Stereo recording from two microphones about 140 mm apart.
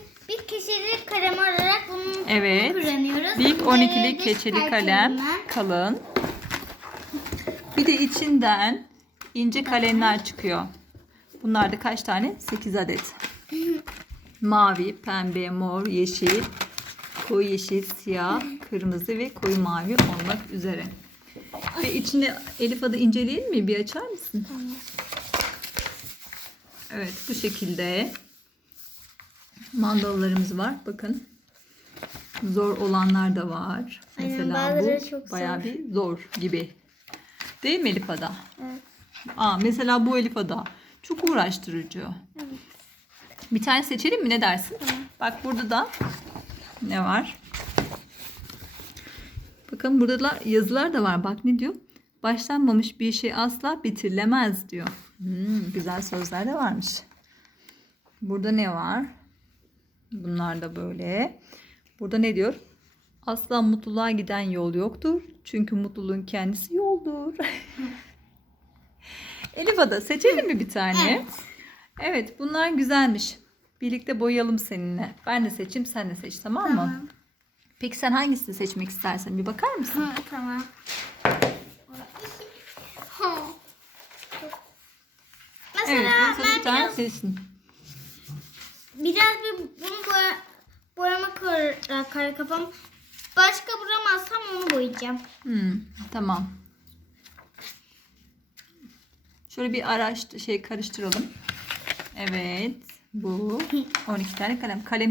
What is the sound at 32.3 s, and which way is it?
Speech, centre (ahead or behind).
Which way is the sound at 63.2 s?
5° right (ahead or behind).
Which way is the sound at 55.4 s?
15° right (ahead or behind).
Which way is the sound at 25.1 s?
35° right (ahead or behind).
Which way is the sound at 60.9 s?
20° right (ahead or behind).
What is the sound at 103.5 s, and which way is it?
Speech, 15° right (ahead or behind).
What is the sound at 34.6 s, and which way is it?
A woman's voice, 20° left (ahead or behind).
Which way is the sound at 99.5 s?
Centre (ahead or behind).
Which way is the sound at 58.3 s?
25° right (ahead or behind).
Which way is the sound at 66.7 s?
15° left (ahead or behind).